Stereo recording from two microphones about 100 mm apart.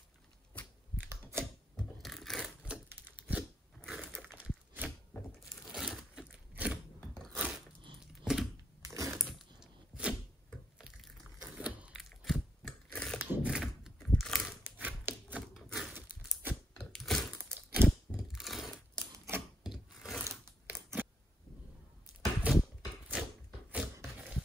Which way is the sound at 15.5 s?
Centre (ahead or behind).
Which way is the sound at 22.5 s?
15° right (ahead or behind).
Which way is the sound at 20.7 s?
25° right (ahead or behind).